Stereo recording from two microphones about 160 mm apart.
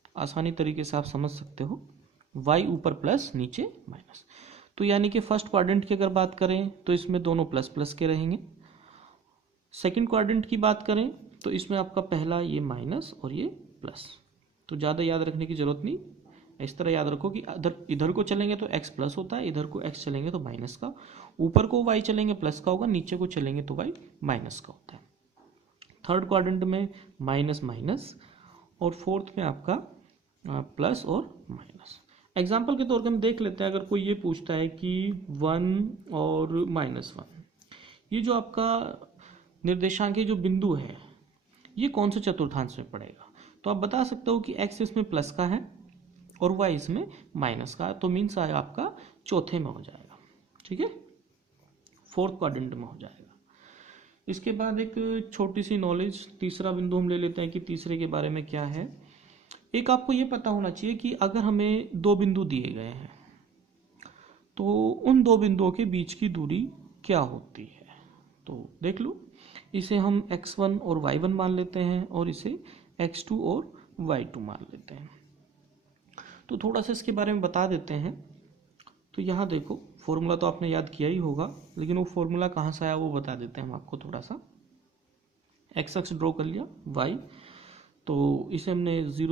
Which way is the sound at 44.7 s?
40° right (ahead or behind).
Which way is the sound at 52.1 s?
35° right (ahead or behind).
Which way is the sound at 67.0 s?
40° right (ahead or behind).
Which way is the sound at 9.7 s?
40° right (ahead or behind).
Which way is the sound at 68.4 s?
50° right (ahead or behind).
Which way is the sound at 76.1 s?
50° right (ahead or behind).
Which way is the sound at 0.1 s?
40° right (ahead or behind).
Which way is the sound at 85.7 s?
40° right (ahead or behind).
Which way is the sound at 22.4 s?
45° right (ahead or behind).